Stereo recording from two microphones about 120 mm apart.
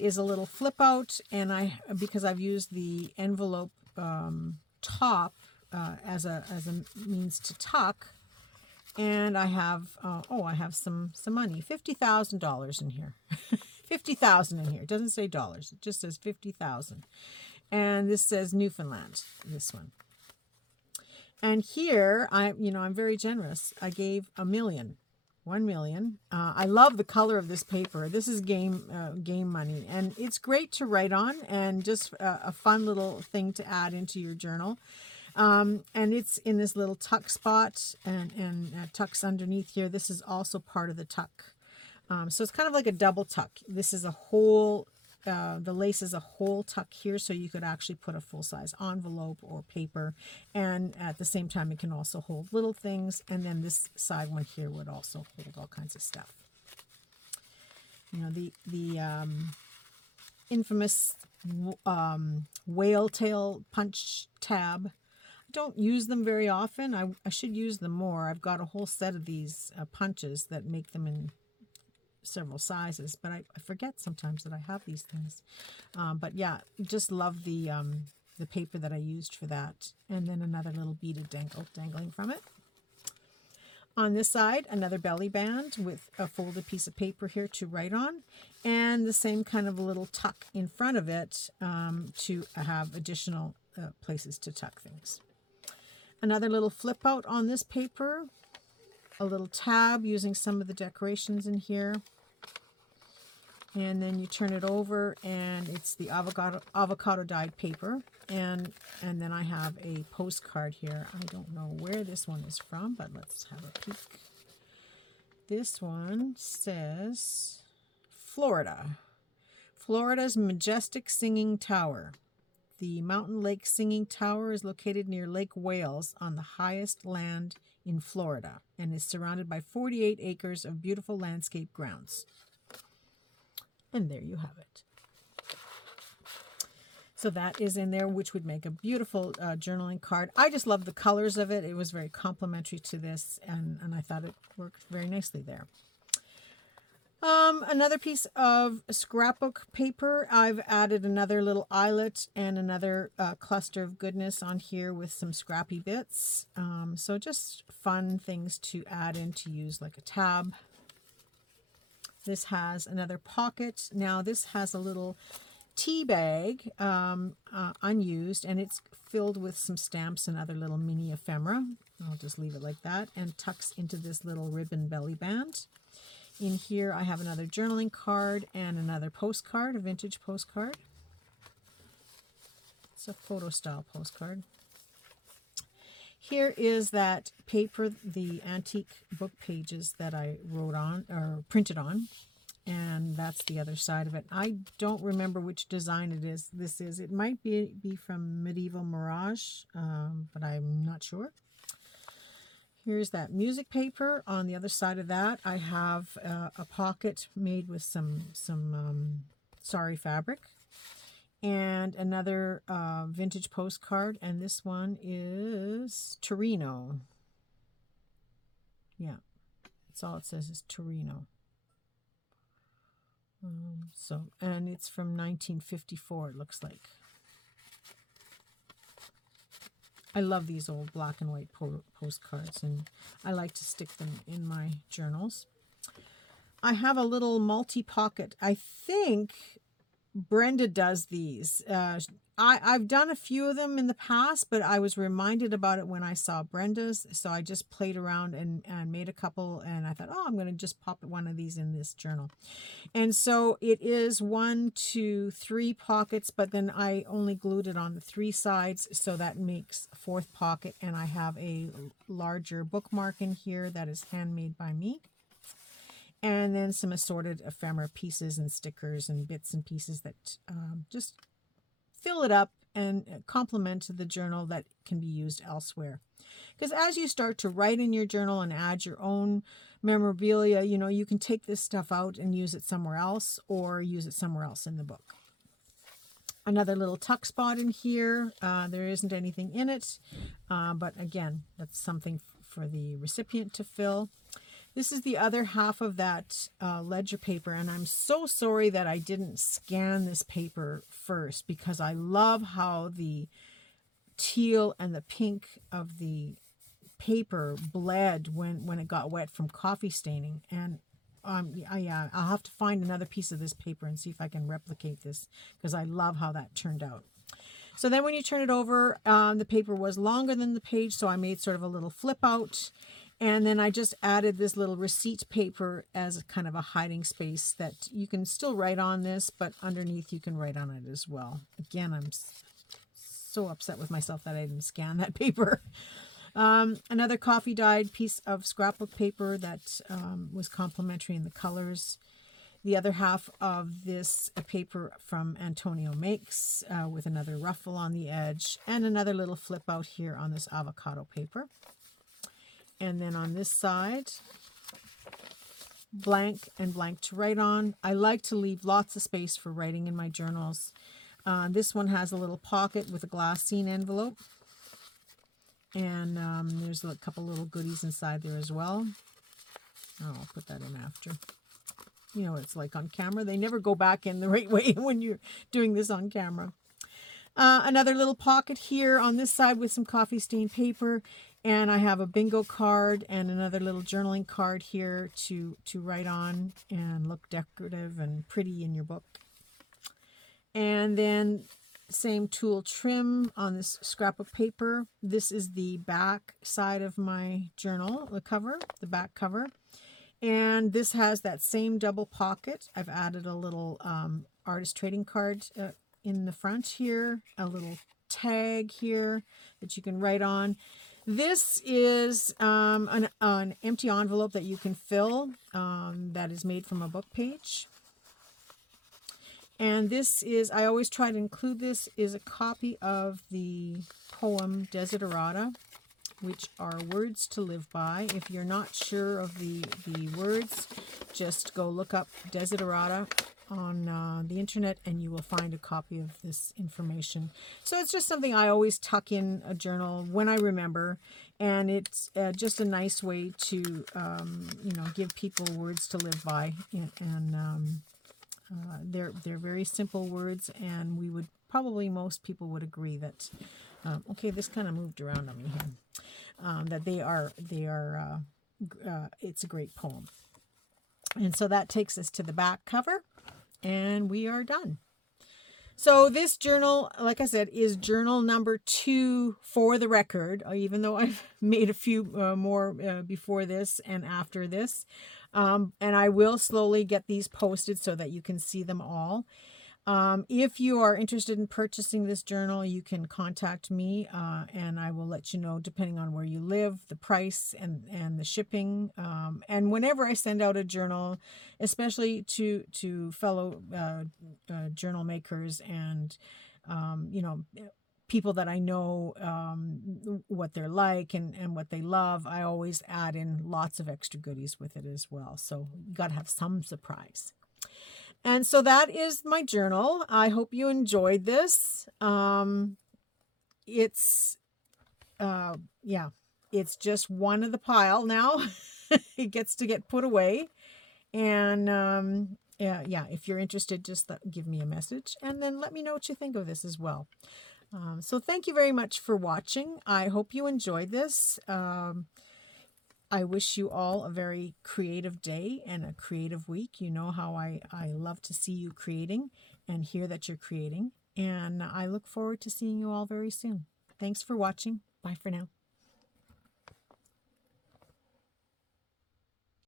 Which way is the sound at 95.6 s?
40° left (ahead or behind).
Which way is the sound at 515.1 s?
50° left (ahead or behind).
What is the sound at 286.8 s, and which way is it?
Speech, 40° left (ahead or behind).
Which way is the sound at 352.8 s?
45° left (ahead or behind).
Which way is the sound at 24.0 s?
40° left (ahead or behind).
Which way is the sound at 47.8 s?
50° left (ahead or behind).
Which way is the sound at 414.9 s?
45° left (ahead or behind).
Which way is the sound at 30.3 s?
40° left (ahead or behind).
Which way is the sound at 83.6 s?
50° left (ahead or behind).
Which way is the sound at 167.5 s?
45° left (ahead or behind).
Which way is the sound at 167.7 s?
45° left (ahead or behind).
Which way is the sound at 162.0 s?
50° left (ahead or behind).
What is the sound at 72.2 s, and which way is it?
A woman's voice, 50° left (ahead or behind).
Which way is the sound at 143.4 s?
50° left (ahead or behind).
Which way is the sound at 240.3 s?
45° left (ahead or behind).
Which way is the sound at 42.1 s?
50° left (ahead or behind).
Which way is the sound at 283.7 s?
45° left (ahead or behind).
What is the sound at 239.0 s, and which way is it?
Speech, 45° left (ahead or behind).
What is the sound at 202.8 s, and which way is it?
Speech, 40° left (ahead or behind).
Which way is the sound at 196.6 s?
30° left (ahead or behind).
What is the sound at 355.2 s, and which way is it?
Speech, 40° left (ahead or behind).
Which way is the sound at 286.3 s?
45° left (ahead or behind).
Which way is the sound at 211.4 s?
40° left (ahead or behind).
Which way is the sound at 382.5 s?
50° left (ahead or behind).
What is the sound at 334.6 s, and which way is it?
Speech, 45° left (ahead or behind).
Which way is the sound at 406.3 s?
45° left (ahead or behind).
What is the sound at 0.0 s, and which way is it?
Speech, 40° left (ahead or behind).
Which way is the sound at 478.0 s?
50° left (ahead or behind).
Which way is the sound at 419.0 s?
45° left (ahead or behind).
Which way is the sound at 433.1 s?
25° left (ahead or behind).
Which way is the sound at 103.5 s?
35° left (ahead or behind).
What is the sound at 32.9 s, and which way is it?
Speech, 20° left (ahead or behind).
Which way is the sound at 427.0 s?
45° left (ahead or behind).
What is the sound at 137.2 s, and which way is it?
Speech, 55° left (ahead or behind).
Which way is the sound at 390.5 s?
45° left (ahead or behind).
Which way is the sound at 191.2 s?
50° left (ahead or behind).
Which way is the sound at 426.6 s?
35° left (ahead or behind).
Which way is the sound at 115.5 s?
50° left (ahead or behind).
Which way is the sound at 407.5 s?
25° left (ahead or behind).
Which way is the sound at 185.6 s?
45° left (ahead or behind).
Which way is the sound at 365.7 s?
40° left (ahead or behind).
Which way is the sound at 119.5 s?
50° left (ahead or behind).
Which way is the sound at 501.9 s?
55° left (ahead or behind).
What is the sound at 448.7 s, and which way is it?
Speech, 45° left (ahead or behind).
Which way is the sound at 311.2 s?
50° left (ahead or behind).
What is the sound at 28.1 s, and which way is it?
Speech, 40° left (ahead or behind).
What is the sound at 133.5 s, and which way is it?
Speech, 45° left (ahead or behind).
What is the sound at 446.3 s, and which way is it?
Speech, 40° left (ahead or behind).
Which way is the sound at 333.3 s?
40° left (ahead or behind).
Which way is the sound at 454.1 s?
45° left (ahead or behind).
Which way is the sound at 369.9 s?
40° left (ahead or behind).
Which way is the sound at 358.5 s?
40° left (ahead or behind).